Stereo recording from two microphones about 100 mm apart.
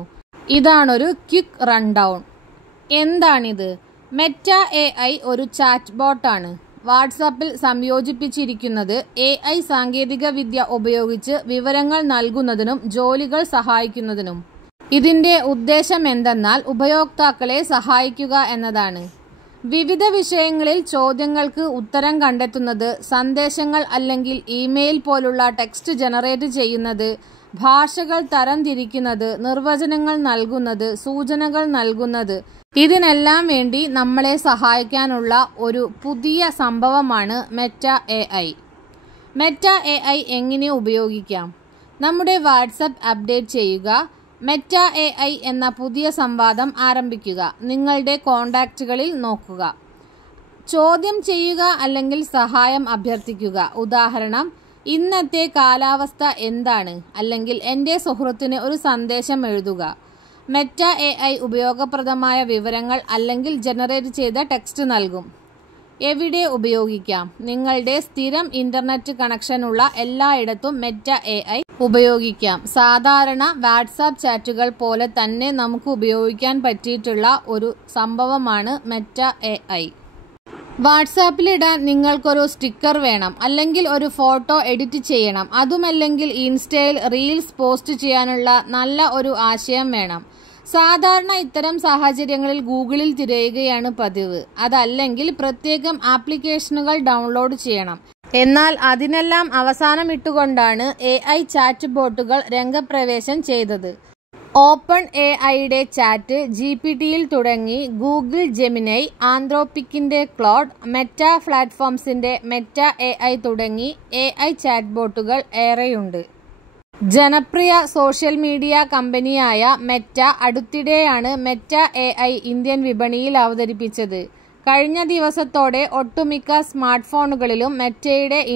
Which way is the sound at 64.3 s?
50° right (ahead or behind).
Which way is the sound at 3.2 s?
60° right (ahead or behind).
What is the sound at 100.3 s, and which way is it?
A woman's voice, 50° right (ahead or behind).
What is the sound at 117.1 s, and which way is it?
A woman's voice, 50° right (ahead or behind).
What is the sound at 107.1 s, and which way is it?
A woman's voice, 50° right (ahead or behind).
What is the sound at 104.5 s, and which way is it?
A woman's voice, 55° right (ahead or behind).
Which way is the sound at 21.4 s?
40° right (ahead or behind).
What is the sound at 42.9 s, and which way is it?
A woman's voice, 50° right (ahead or behind).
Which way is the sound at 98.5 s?
30° right (ahead or behind).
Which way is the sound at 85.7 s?
50° right (ahead or behind).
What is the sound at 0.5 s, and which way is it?
A woman's voice, 50° right (ahead or behind).